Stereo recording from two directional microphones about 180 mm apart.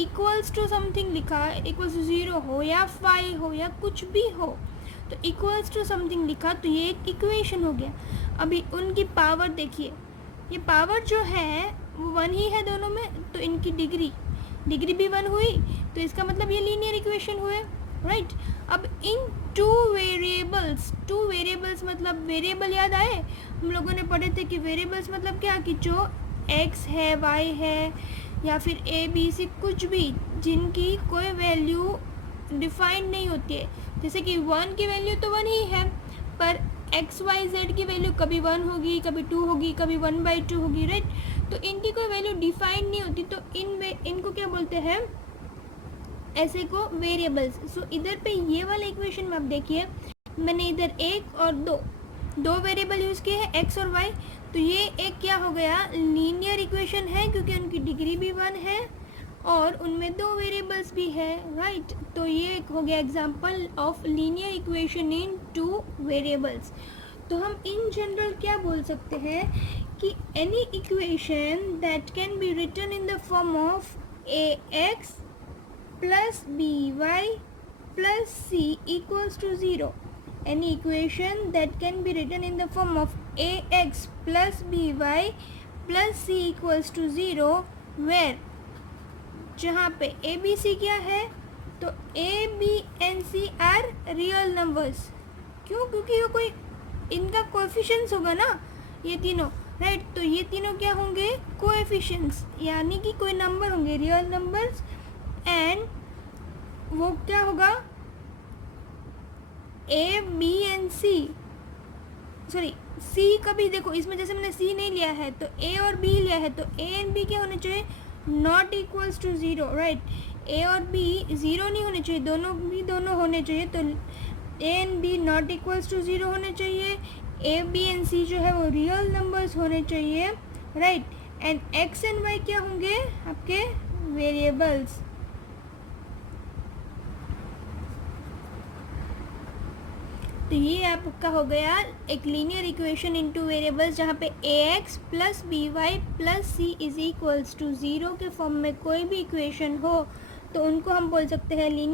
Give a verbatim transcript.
Equals to something लिखा है, equals to zero हो या फाइव हो या कुछ भी हो, तो इक्वल्स टू समथिंग लिखा तो ये एक इक्वेशन हो गया। अभी उनकी पावर देखिए, ये पावर जो है वो वन ही है दोनों में, तो इनकी डिग्री डिग्री भी वन हुई, तो इसका मतलब ये लीनियर इक्वेशन हुए, राइट। अब इन टू वेरिएबल्स, टू वेरिएबल्स मतलब वेरिएबल याद आए, हम लोगों ने पढ़े थे कि वेरिएबल्स मतलब क्या, कि जो x है, y है या फिर a b c कुछ भी जिनकी कोई वैल्यू डिफाइंड नहीं होती है। जैसे कि वन की वैल्यू तो वन ही है, पर एक्स वाई जेड की वैल्यू कभी वन होगी, कभी टू होगी, कभी वन बाई टू होगी, राइट। तो इनकी कोई वैल्यू डिफाइंड नहीं होती, तो इन इनको क्या बोलते हैं, ऐसे को वेरिएबल्स। सो इधर पे ये वाले इक्वेशन में आप देखिए, मैंने इधर एक और दो दो वेरिएबल यूज़ किए हैं, एक्स और वाई, तो ये एक क्या हो गया, लीनियर इक्वेशन है, क्योंकि उनकी डिग्री भी वन है और उनमें दो वेरिएबल्स भी है, राइट। तो ये एक हो गया example of linear equation in two variables. तो हम इन जनरल क्या बोल सकते हैं कि any equation that can be written in the form of A x plus B Y plus C equals to zero, any equation that can be written in the form of ax plus by plus c equals to zero, where जहाँ पे a b c क्या है, तो a b and c are real numbers। क्यों? क्योंकि ये कोई इनका कोएफिशिएंट्स होगा ना, ये तीनों, राइट। तो ये तीनों क्या होंगे, कोएफिशिएंट्स, यानी कि कोई नंबर होंगे, रियल नंबर्स, एंड वो क्या होगा, A B and C, sorry C कभी देखो इसमें जैसे मैंने सी नहीं लिया है तो ए और बी लिया है, तो ए एंड बी क्या होने चाहिए, not equals to zero, right. ए और बी ज़ीरो नहीं होने चाहिए, दोनों भी दोनों होने चाहिए, तो A and B not equals to zero होने चाहिए, ए बी एंड सी जो है वो रियल नंबर्स होने चाहिए, right. And x and Y क्या होंगे, आपके वेरिएबल्स। तो ये आपका हो गया एक linear equation in two variables, जहाँ पे ए x plus B Y plus C is equals to zero के फॉर्म में कोई भी इक्वेशन हो तो उनको हम बोल सकते हैं लीनियर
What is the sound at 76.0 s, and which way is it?
Speech, 45° left (ahead or behind).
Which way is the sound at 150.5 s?
50° left (ahead or behind).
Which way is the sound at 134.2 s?
40° left (ahead or behind).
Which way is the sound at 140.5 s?
40° left (ahead or behind).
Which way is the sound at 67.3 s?
30° left (ahead or behind).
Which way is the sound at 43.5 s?
35° left (ahead or behind).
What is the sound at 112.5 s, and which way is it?
A woman's voice, 45° left (ahead or behind).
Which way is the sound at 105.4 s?
40° left (ahead or behind).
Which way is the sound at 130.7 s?
40° left (ahead or behind).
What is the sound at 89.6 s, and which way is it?
A woman's voice, 45° left (ahead or behind).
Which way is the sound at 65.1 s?
35° left (ahead or behind).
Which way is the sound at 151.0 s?
45° left (ahead or behind).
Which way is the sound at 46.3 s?
35° left (ahead or behind).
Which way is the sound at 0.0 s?
35° left (ahead or behind).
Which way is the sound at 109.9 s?
40° left (ahead or behind).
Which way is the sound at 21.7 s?
35° left (ahead or behind).